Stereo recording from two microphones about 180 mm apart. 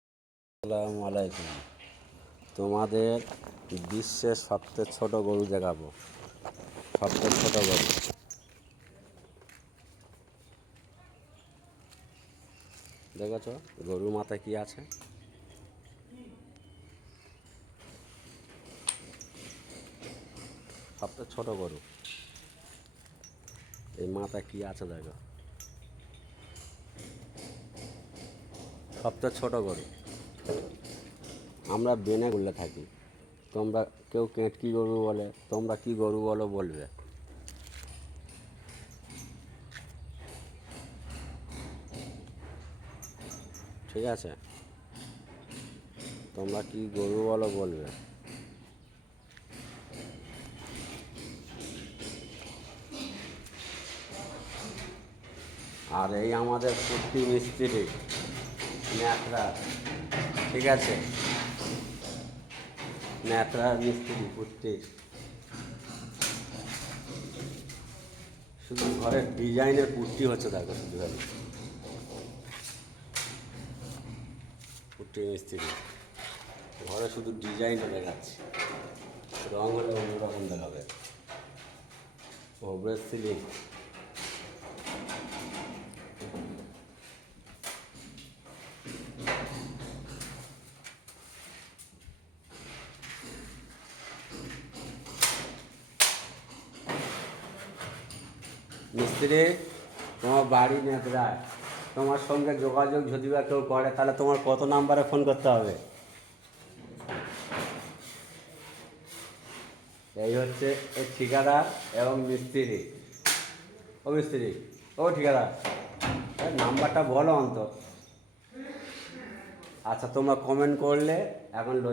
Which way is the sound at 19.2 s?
40° right (ahead or behind).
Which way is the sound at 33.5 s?
25° left (ahead or behind).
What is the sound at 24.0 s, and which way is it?
Speech, 10° left (ahead or behind).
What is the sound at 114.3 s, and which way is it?
A man's voice, 5° right (ahead or behind).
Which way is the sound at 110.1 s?
20° right (ahead or behind).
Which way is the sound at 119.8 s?
15° right (ahead or behind).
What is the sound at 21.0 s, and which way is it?
Speech, 5° right (ahead or behind).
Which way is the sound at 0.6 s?
5° left (ahead or behind).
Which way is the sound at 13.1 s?
5° left (ahead or behind).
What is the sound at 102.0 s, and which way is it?
A man's voice, 10° right (ahead or behind).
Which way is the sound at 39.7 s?
70° right (ahead or behind).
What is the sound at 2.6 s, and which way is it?
Speech, 10° left (ahead or behind).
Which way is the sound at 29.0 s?
Centre (ahead or behind).